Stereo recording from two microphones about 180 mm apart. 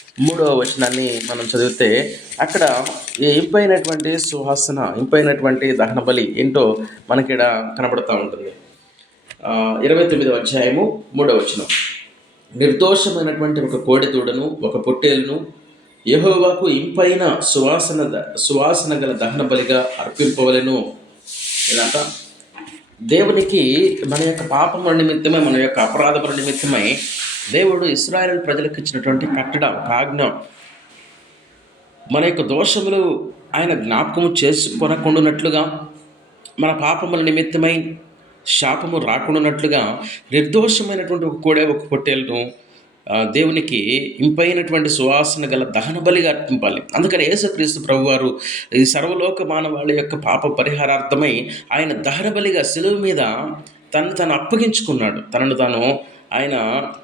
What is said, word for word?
మూడవ వచనాన్ని మనం చదివితే అక్కడ ఇంపైనటువంటి సువాసన, ఇంపైనటువంటి దహన బలి ఏంటో మనకి ఇక్కడ కనబడుతూ ఉంటుంది. ఇరవై తొమ్మిదవ అధ్యాయము మూడవ వచనం, నిర్దోషమైనటువంటి ఒక కోడెదూడను ఒక పొట్టేలును యెహోవాకు ఇంపైన సువాసన సువాసన గల దహన బలిగా అర్పింపవలెను. ఇలాంట దేవునికి మన యొక్క పాపముల నిమిత్తమై, మన యొక్క అపరాధముల నిమిత్తమై దేవుడు ఇశ్రాయేలు ప్రజలకు ఇచ్చినటువంటి కట్టడ, ఆజ్ఞ, మన యొక్క దోషములు ఆయన జ్ఞాపకము చేసుకొనకుండానట్లుగా, మన పాపముల నిమిత్తమై శాపము రాకుండానట్లుగా నిర్దోషమైనటువంటి ఒక కోడె ఒక పొట్టేలును దేవునికి ఇంపైనటువంటి సువాసన గల దహన బలిగా అర్పింపాలి. అందుకని యేసుక్రీస్తు ప్రభువారు ఈ సర్వలోక మానవాళి యొక్క పాప పరిహారార్థమై ఆయన దహన బలిగా శిలువ మీద తను తను అప్పగించుకున్నాడు. తనను తాను ఆయన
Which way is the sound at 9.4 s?
30° right (ahead or behind).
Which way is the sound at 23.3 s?
15° right (ahead or behind).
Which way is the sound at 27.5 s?
40° right (ahead or behind).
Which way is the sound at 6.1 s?
10° left (ahead or behind).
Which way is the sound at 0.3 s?
15° right (ahead or behind).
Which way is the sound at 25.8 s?
40° right (ahead or behind).